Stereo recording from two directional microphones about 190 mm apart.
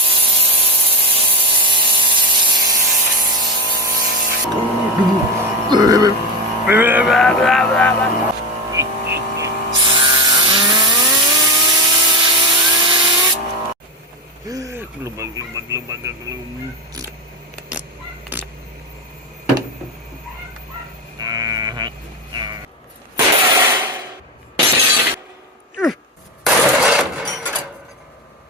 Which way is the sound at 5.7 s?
20° right (ahead or behind).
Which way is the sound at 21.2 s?
20° right (ahead or behind).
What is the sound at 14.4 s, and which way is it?
Speech, 15° right (ahead or behind).